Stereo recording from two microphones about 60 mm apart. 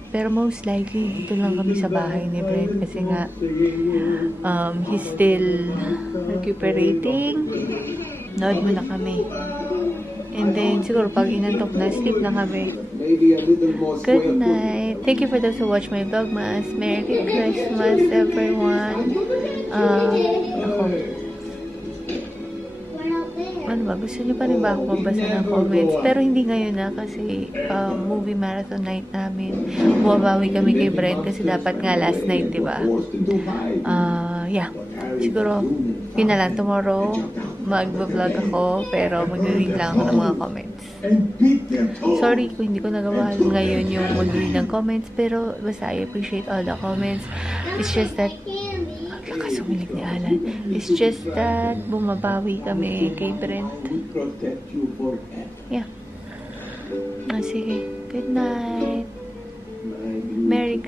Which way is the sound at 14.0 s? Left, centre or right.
Centre.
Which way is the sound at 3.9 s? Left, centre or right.
Right.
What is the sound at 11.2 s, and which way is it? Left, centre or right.
Speech, right.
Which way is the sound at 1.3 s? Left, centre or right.
Right.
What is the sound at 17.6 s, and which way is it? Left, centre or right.
Speech, centre.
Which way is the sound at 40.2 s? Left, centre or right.
Centre.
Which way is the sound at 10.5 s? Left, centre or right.
Centre.